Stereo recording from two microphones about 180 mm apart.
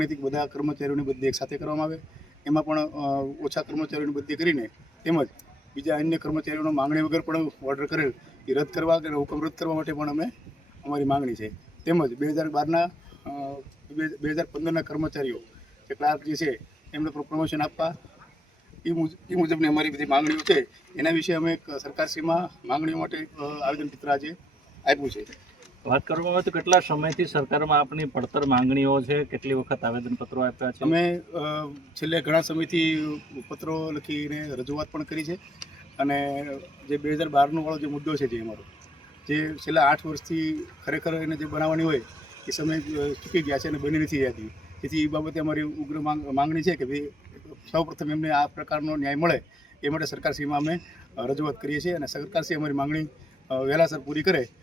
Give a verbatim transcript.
બધા કર્મચારીઓની બદલી એક સાથે કરવામાં આવે, એમાં પણ ઓછા કર્મચારીઓની બદલી કરીને તેમજ બીજા અન્ય કર્મચારીઓનો માંગણી વગર પણ ઓર્ડર કરેલ એ રદ કરવા કે હુકમ રદ કરવા માટે પણ અમે અમારી માંગણી છે. તેમજ બે હજાર બારના બે હજાર પંદરના કર્મચારીઓ જે ક્લાર્ક જે છે એમને પ્રમોશન આપવા એ મુજબ એ મુજબની અમારી બધી માંગણીઓ છે. એના વિશે અમે સરકારશ્રીમાં માંગણીઓ માટે આવેદનપત્ર આજે આપ્યું છે. વાત કરવામાં આવે તો કેટલા સમયથી સરકારમાં આપની પડતર માંગણીઓ છે, કેટલી વખત આવેદનપત્રો આપ્યા છે? અમે છેલ્લે ઘણા સમયથી પત્રો લખીને રજૂઆત પણ કરી છે અને જે બે હજાર બારનો વાળો જે મુદ્દો છે જે અમારો જે છેલ્લા આઠ વર્ષથી ખરેખર એને જે બનાવવાની હોય એ સમય ચૂકી ગયા છે અને બની નથી જતી. તેથી એ બાબતે અમારી ઉગ્ર માંગણી છે કે ભાઈ સૌપ્રથમ એમને આ પ્રકારનો ન્યાય મળે એ માટે સરકારશ્રીમાં અમે રજૂઆત કરીએ છીએ અને સરકારશ્રી અમારી માંગણી વહેલાસર પૂરી કરે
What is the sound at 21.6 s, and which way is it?
Speech, 20° left (ahead or behind).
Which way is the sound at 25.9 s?
60° right (ahead or behind).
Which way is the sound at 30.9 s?
Centre (ahead or behind).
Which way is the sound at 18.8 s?
Centre (ahead or behind).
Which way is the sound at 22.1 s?
Centre (ahead or behind).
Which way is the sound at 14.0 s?
Centre (ahead or behind).